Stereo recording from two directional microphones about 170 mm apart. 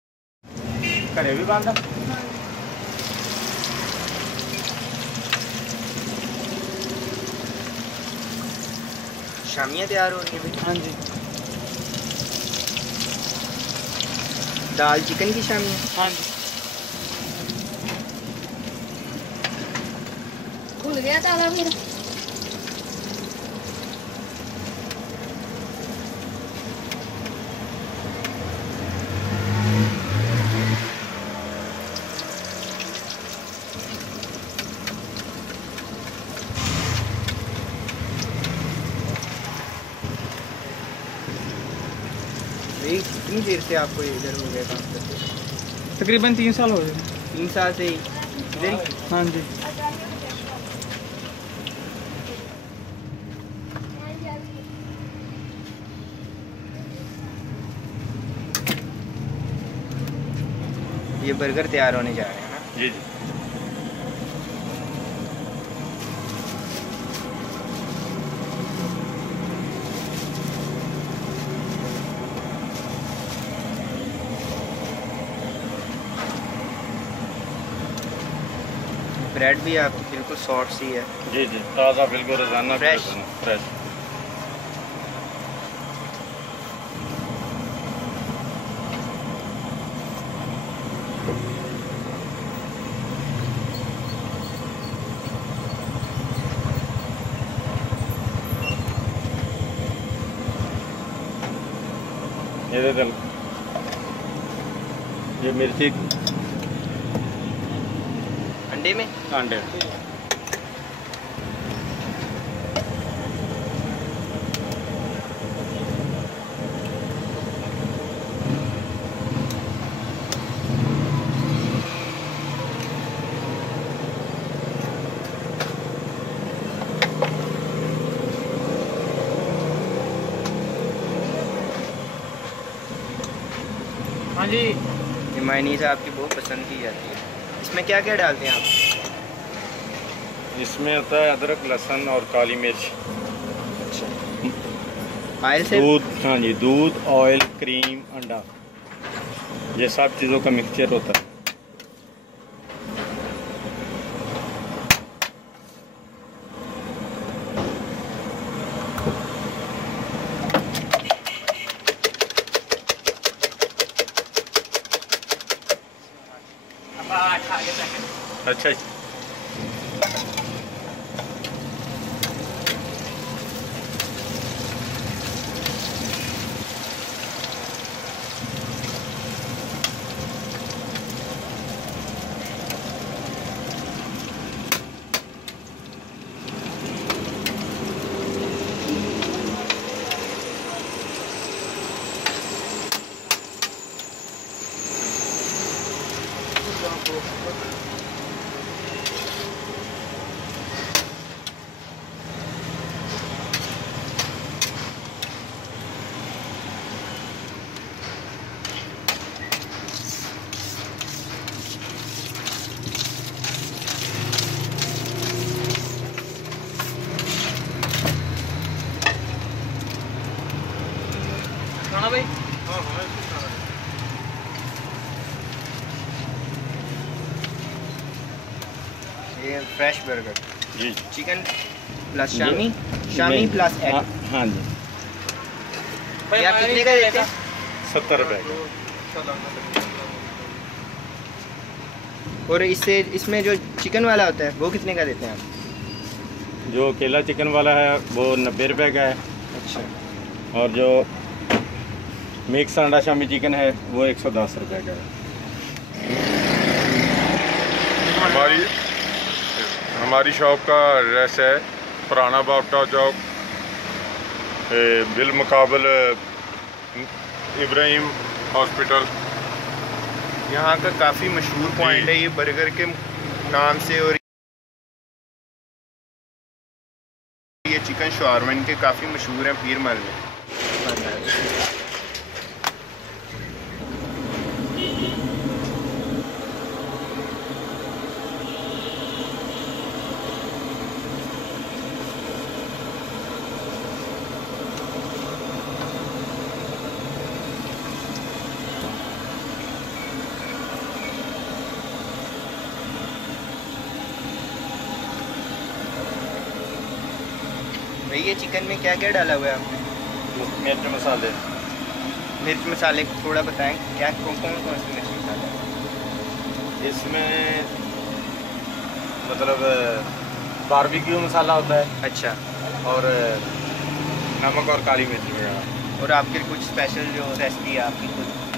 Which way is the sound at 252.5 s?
45° right (ahead or behind).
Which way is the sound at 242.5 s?
Centre (ahead or behind).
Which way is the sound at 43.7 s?
10° left (ahead or behind).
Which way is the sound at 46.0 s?
50° left (ahead or behind).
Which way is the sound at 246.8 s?
45° right (ahead or behind).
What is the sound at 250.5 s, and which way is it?
Speech, 50° right (ahead or behind).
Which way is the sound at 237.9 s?
55° right (ahead or behind).